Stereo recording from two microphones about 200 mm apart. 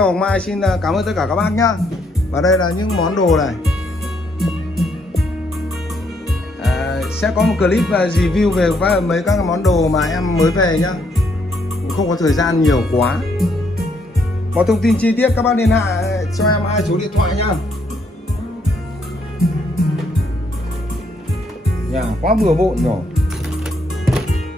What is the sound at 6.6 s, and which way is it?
Music, centre (ahead or behind).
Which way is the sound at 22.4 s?
30° right (ahead or behind).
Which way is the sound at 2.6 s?
20° left (ahead or behind).